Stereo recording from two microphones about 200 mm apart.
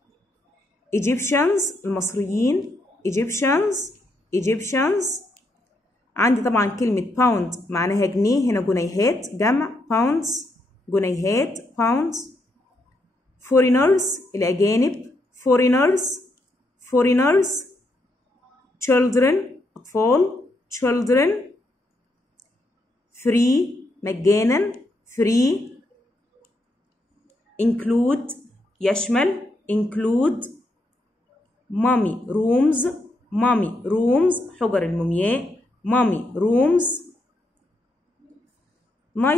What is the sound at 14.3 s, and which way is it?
Speech, 15° left (ahead or behind).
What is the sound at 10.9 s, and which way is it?
Speech, 15° left (ahead or behind).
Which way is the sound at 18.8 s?
15° left (ahead or behind).